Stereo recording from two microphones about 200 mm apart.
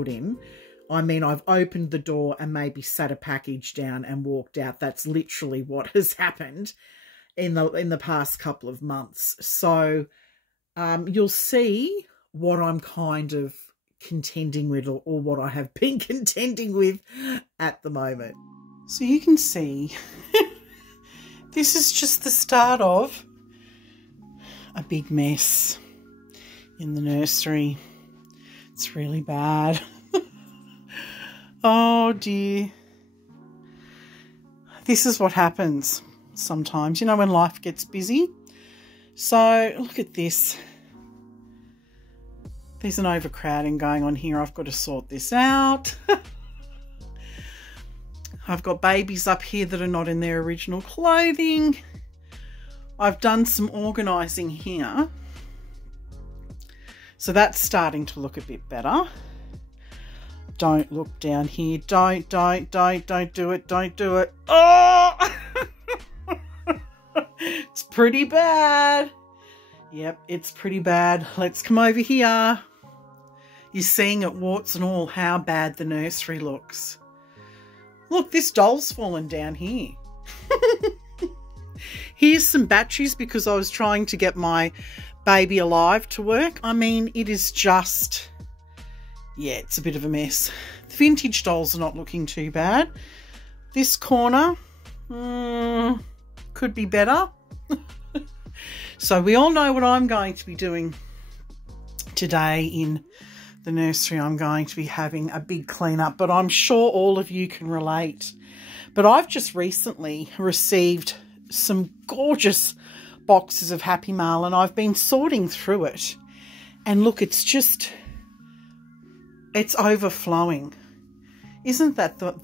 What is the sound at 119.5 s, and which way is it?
Speech, 5° left (ahead or behind).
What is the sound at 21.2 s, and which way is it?
Speech, centre (ahead or behind).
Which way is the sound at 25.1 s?
5° right (ahead or behind).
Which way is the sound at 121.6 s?
Centre (ahead or behind).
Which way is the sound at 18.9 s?
Centre (ahead or behind).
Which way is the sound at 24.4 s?
Centre (ahead or behind).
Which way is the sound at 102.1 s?
Centre (ahead or behind).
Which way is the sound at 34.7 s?
Centre (ahead or behind).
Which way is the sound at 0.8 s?
55° left (ahead or behind).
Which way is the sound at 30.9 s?
Centre (ahead or behind).